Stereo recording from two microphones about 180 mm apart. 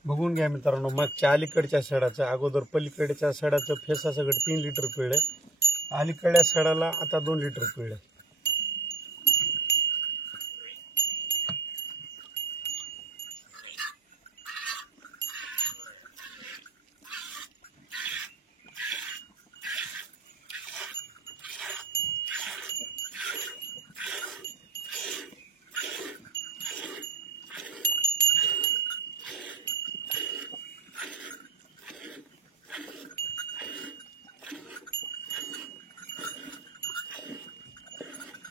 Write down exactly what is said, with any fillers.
बघून घ्या मित्रांनो, मागच्या अलीकडच्या सडाचं अगोदर पलीकडच्या सडाचं फेसा सगळं तीन लिटर पिळ आहे, अलीकडच्या सडाला आता दोन लिटर पिळ आहे.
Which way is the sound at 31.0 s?
5° right (ahead or behind).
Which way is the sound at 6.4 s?
5° left (ahead or behind).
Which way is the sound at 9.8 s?
20° left (ahead or behind).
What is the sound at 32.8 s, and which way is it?
Goat, centre (ahead or behind).